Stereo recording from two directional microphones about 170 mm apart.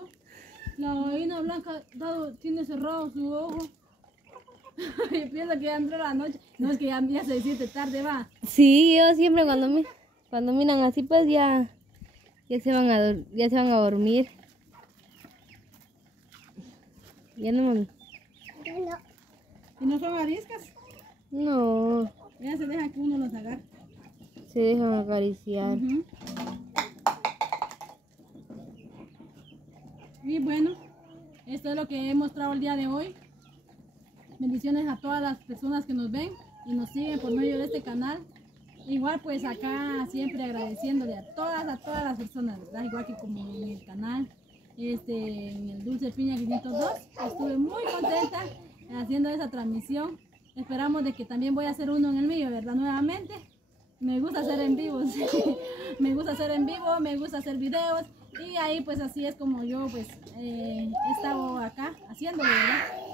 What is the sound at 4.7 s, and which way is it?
Speech, 20° right (ahead or behind).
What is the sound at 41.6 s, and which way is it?
Speech, 25° right (ahead or behind).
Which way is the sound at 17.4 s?
35° right (ahead or behind).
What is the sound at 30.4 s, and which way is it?
Speech, 30° right (ahead or behind).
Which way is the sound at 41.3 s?
30° right (ahead or behind).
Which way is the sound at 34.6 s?
25° right (ahead or behind).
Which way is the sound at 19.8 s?
30° right (ahead or behind).